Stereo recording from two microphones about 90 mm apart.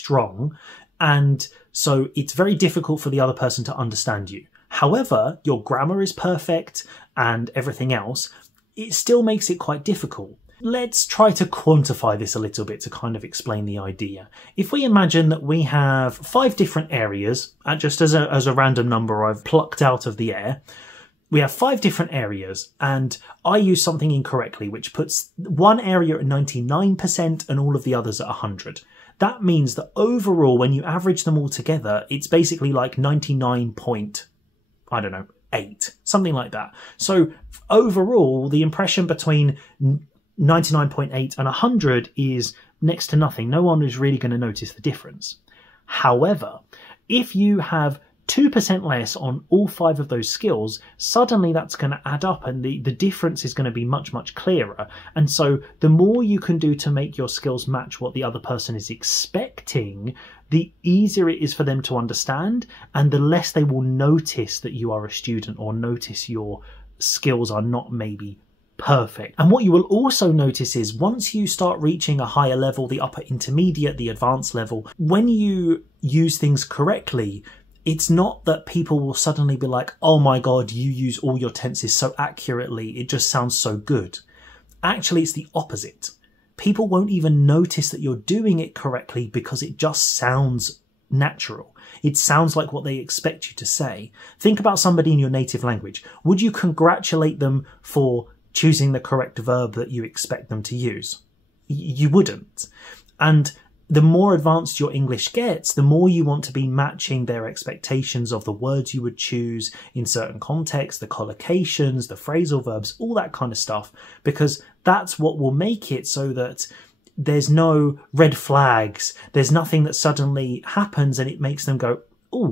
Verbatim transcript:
strong. And so it's very difficult for the other person to understand you. However, your grammar is perfect and everything else. It still makes it quite difficult. Let's try to quantify this a little bit to kind of explain the idea. If we imagine that we have five different areas, just as a, as a random number I've plucked out of the air, we have five different areas and I use something incorrectly, which puts one area at ninety-nine percent and all of the others at one hundred. That means that overall, when you average them all together, it's basically like ninety-nine point, I don't know, eight, something like that. So overall, the impression between ninety-nine point eight and one hundred is next to nothing. No one is really going to notice the difference. However, if you have two percent less on all five of those skills, suddenly that's going to add up and the, the difference is going to be much, much clearer. And so the more you can do to make your skills match what the other person is expecting, the easier it is for them to understand and the less they will notice that you are a student or notice your skills are not maybe perfect. And what you will also notice is once you start reaching a higher level, the upper intermediate, the advanced level, when you use things correctly, it's not that people will suddenly be like, oh my God, you use all your tenses so accurately, it just sounds so good. Actually, it's the opposite. People won't even notice that you're doing it correctly because it just sounds natural. It sounds like what they expect you to say. Think about somebody in your native language. Would you congratulate them for choosing the correct verb that you expect them to use? You wouldn't. And the more advanced your English gets, the more you want to be matching their expectations of the words you would choose in certain contexts, the collocations, the phrasal verbs, all that kind of stuff, because that's what will make it so that there's no red flags. There's nothing that suddenly happens and it makes them go,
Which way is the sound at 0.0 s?
25° left (ahead or behind).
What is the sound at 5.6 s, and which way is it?
Speech, 20° left (ahead or behind).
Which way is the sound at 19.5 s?
5° left (ahead or behind).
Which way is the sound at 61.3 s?
25° left (ahead or behind).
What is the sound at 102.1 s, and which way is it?
Speech, 25° left (ahead or behind).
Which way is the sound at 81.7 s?
25° left (ahead or behind).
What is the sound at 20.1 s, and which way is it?
Speech, 30° left (ahead or behind).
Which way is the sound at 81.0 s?
20° left (ahead or behind).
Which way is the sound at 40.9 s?
25° left (ahead or behind).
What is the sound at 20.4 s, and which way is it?
Speech, 25° left (ahead or behind).